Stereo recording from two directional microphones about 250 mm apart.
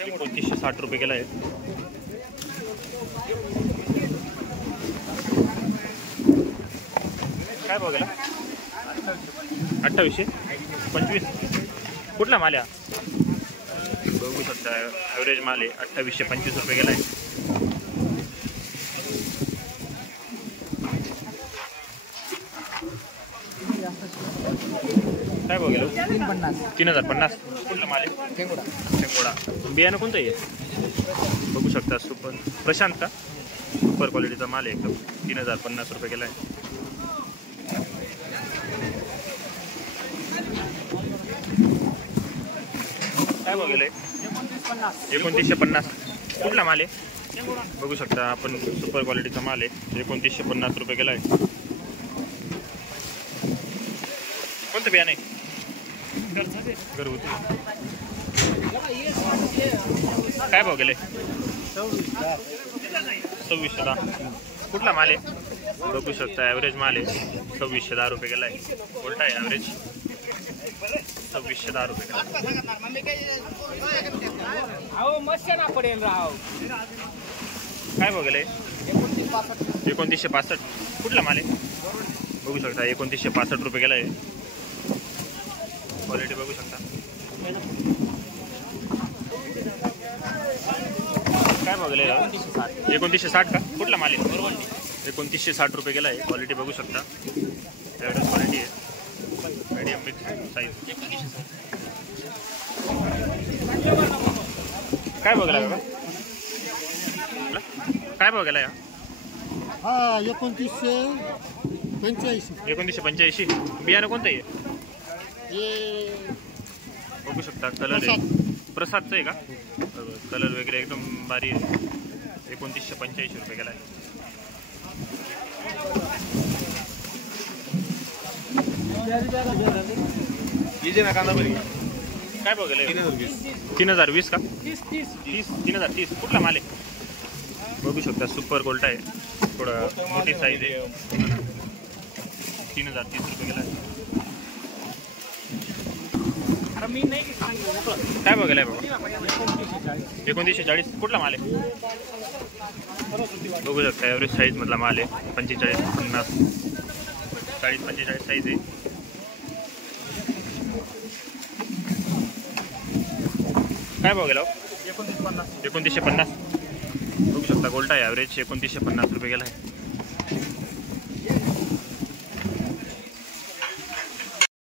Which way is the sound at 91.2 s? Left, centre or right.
Left.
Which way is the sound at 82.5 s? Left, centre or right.
Centre.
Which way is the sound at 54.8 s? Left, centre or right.
Centre.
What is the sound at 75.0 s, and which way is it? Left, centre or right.
Speech, left.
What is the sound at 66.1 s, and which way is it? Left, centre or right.
Speech, centre.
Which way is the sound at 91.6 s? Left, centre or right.
Centre.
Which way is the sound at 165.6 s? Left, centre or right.
Centre.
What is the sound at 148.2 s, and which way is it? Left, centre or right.
Speech, centre.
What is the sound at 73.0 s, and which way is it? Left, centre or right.
Speech, left.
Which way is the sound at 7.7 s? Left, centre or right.
Centre.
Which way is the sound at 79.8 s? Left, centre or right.
Centre.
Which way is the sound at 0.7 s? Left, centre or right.
Centre.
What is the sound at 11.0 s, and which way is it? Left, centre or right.
Speech, centre.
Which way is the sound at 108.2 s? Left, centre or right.
Centre.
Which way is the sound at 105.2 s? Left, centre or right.
Centre.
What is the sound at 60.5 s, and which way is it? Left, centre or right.
Speech, centre.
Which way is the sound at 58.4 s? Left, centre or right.
Left.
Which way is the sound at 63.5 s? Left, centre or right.
Centre.